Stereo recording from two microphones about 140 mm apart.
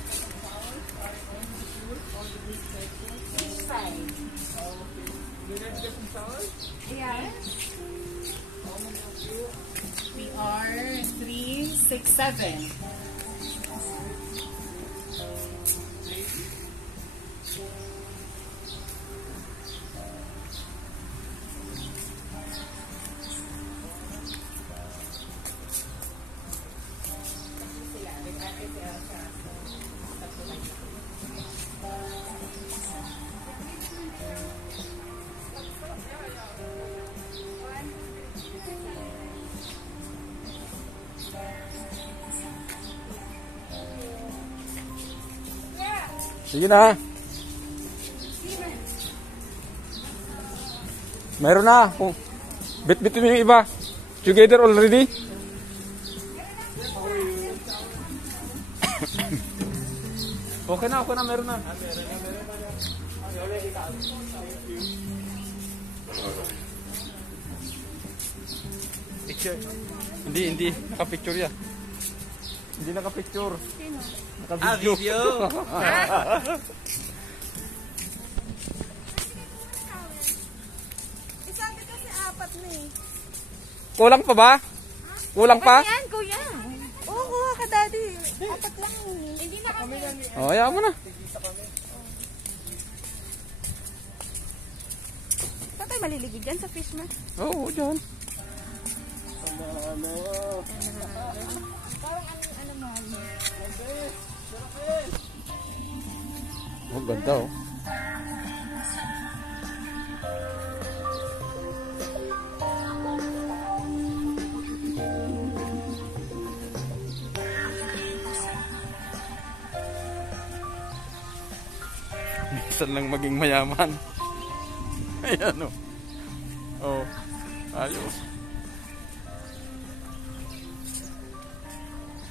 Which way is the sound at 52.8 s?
10° left (ahead or behind).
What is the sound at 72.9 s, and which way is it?
Speech, 15° right (ahead or behind).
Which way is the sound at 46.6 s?
20° left (ahead or behind).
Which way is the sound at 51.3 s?
20° left (ahead or behind).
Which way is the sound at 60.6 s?
20° right (ahead or behind).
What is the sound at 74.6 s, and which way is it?
Speech, centre (ahead or behind).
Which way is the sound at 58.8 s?
Centre (ahead or behind).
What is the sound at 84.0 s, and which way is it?
Speech, 15° left (ahead or behind).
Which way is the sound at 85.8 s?
5° left (ahead or behind).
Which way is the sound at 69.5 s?
5° right (ahead or behind).